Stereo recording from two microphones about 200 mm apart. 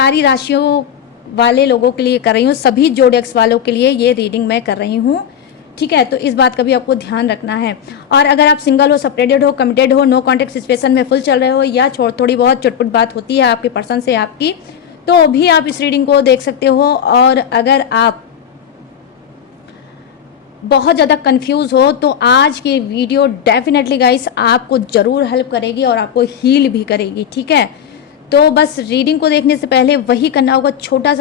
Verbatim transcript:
सारी राशियों वाले लोगों के लिए कर रही हूँ, सभी जोडिएक्स वालों के लिए ये रीडिंग मैं कर रही हूँ, ठीक है। तो इस बात का भी आपको ध्यान रखना है। और अगर आप सिंगल हो, सेपरेटेड हो, कमिटेड हो, नो कॉन्टैक्ट सिचुएशन में फुल चल रहे हो, या थोड़ी बहुत चुटपुट बात होती है आपके पर्सन से आपकी, तो भी आप इस रीडिंग को देख सकते हो। और अगर आप बहुत ज़्यादा कंफ्यूज हो तो आज की वीडियो डेफिनेटली गाइस आपको ज़रूर हेल्प करेगी और आपको हील भी करेगी, ठीक है। तो बस रीडिंग को देखने से पहले वही करना होगा, छोटा सा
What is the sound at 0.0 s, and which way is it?
A woman's voice, 55° left (ahead or behind).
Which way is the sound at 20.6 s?
55° left (ahead or behind).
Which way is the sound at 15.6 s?
55° left (ahead or behind).